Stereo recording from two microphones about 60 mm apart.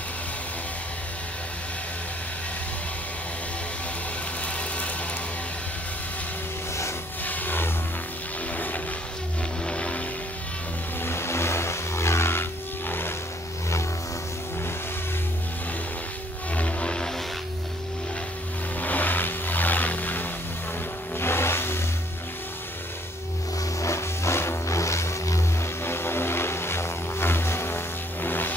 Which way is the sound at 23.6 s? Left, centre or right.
Left.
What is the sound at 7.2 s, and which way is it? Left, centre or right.
Vehicle, left.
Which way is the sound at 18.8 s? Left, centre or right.
Left.